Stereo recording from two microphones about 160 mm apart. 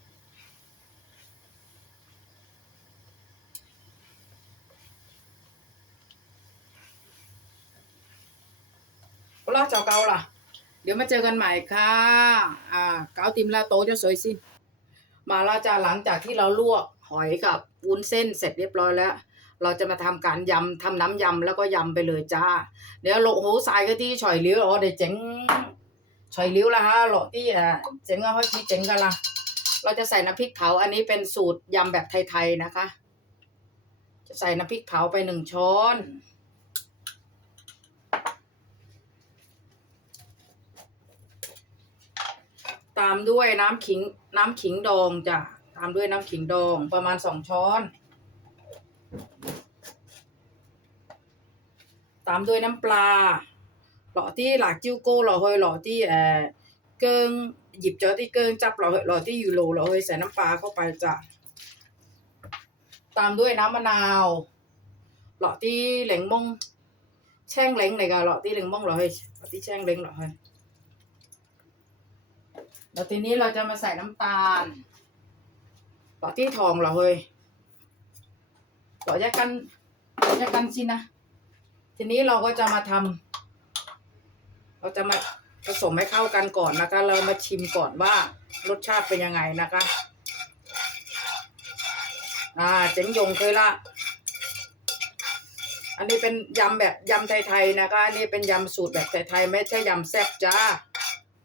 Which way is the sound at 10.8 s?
90° right.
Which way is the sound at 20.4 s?
45° right (ahead or behind).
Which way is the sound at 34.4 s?
40° right (ahead or behind).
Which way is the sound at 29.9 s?
50° right (ahead or behind).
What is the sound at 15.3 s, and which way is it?
Speech, 60° right (ahead or behind).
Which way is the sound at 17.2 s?
50° right (ahead or behind).